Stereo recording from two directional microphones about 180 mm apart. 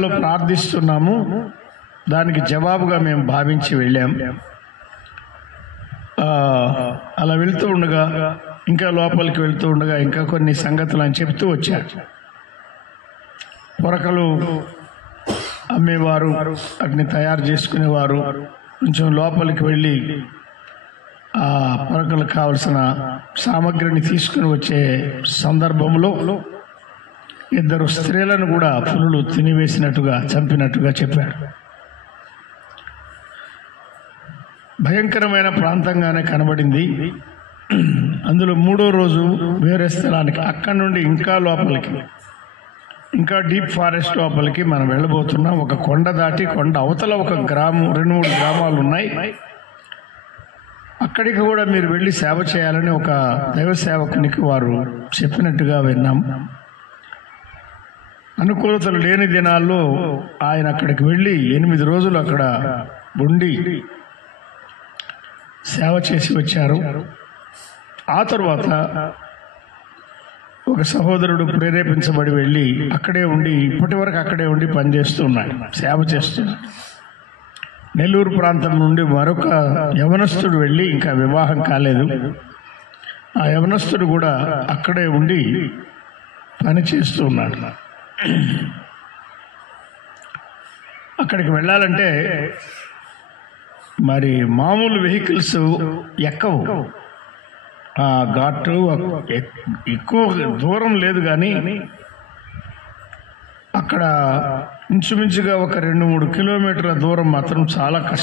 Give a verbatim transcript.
ప్రార్థిస్తున్నాము. దానికి జవాబుగా మేము భావించి వెళ్ళాం. అలా వెళ్తూ ఉండగా ఇంకా లోపలికి వెళ్తూ ఉండగా ఇంకా కొన్ని సంగతులు అని చెప్తూ వచ్చారు. పొరకలు అమ్మేవారు, వాటిని తయారు చేసుకునేవారు కొంచెం లోపలికి వెళ్ళి ఆ పొరకలకు కావలసిన సామగ్రిని తీసుకుని వచ్చే సందర్భంలో ఇద్దరు స్త్రీలను కూడా పులులు తినివేసినట్టుగా చంపినట్టుగా చెప్పారు. భయంకరమైన ప్రాంతంగానే కనబడింది. అందులో మూడో రోజు వేరే స్థలానికి, అక్కడి నుండి ఇంకా లోపలికి, ఇంకా డీప్ ఫారెస్ట్ లోపలికి మనం వెళ్ళబోతున్నాం. ఒక కొండ దాటి కొండ అవతల ఒక గ్రామం, రెండు మూడు గ్రామాలు ఉన్నాయి. అక్కడికి కూడా మీరు వెళ్ళి సేవ చేయాలని ఒక దైవ సేవకునికి వారు చెప్పినట్టుగా విన్నాం. అనుకూలతలు లేని దినాల్లో ఆయన అక్కడికి వెళ్ళి ఎనిమిది రోజులు అక్కడ ఉండి సేవ చేసి వచ్చారు. ఆ తర్వాత ఒక సహోదరుడు ప్రేరేపించబడి వెళ్ళి అక్కడే ఉండి ఇప్పటి వరకు అక్కడే ఉండి పనిచేస్తూ ఉన్నాడు, సేవ చేస్తున్నాడు. నెల్లూరు ప్రాంతం నుండి మరొక యవనస్తుడు వెళ్ళి, ఇంకా వివాహం కాలేదు, ఆ యవనస్తుడు కూడా అక్కడే ఉండి పని చేస్తూ ఉన్నాడు. అక్కడికి వెళ్ళాలంటే మరి మామూలు వెహికల్స్ ఎక్కవు. ఆ ఘాటు ఎక్కువ దూరం లేదు, కానీ అక్కడ ఇంచుమించుగా ఒక రెండు మూడు కిలోమీటర్ల దూరం మాత్రం చాలా కష్టం.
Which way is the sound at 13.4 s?
45° left (ahead or behind).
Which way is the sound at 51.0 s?
45° left (ahead or behind).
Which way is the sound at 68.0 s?
50° left (ahead or behind).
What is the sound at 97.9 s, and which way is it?
A man's voice, 45° left (ahead or behind).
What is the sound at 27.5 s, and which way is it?
A man's voice, 45° left (ahead or behind).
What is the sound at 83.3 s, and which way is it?
A man's voice, 45° left (ahead or behind).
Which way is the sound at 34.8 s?
45° left (ahead or behind).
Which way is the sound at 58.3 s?
45° left (ahead or behind).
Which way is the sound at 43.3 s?
45° left (ahead or behind).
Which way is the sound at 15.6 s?
45° left (ahead or behind).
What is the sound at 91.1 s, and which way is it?
A man's voice, 45° left (ahead or behind).